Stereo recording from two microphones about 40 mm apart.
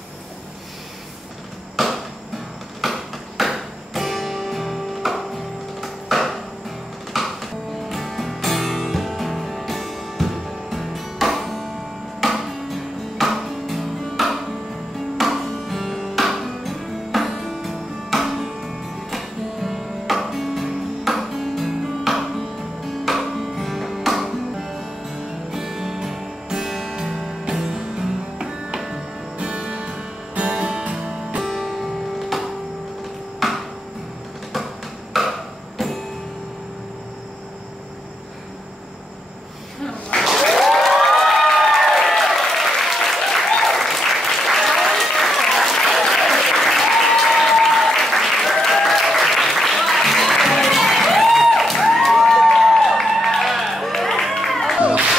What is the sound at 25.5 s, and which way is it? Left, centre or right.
Music, centre.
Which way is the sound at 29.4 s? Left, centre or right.
Right.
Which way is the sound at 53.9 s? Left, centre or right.
Centre.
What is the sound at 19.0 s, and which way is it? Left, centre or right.
Music, centre.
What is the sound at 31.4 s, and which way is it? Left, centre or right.
Music, centre.